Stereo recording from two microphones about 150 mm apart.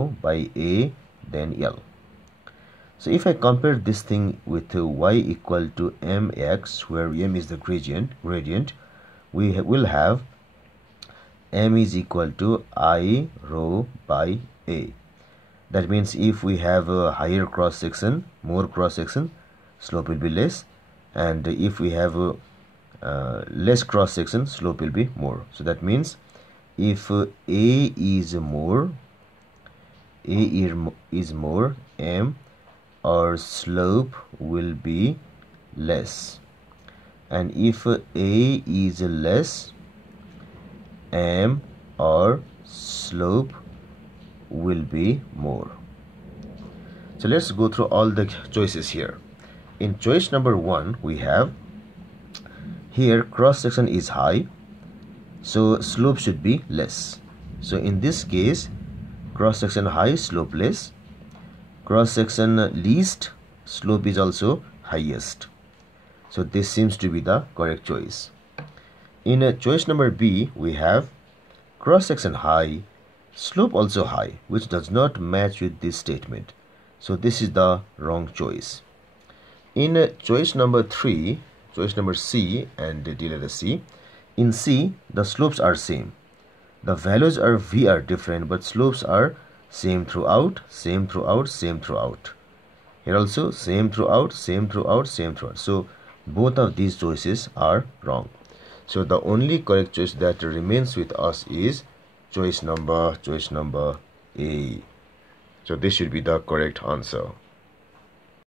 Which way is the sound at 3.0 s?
20° right (ahead or behind).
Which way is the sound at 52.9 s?
20° right (ahead or behind).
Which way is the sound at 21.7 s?
20° right (ahead or behind).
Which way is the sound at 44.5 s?
20° right (ahead or behind).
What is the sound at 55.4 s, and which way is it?
Speech, 20° right (ahead or behind).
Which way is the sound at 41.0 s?
20° right (ahead or behind).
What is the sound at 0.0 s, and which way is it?
Speech, 20° right (ahead or behind).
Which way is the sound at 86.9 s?
20° right (ahead or behind).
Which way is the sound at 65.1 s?
20° right (ahead or behind).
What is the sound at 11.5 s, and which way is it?
Speech, 20° right (ahead or behind).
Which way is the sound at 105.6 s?
5° right (ahead or behind).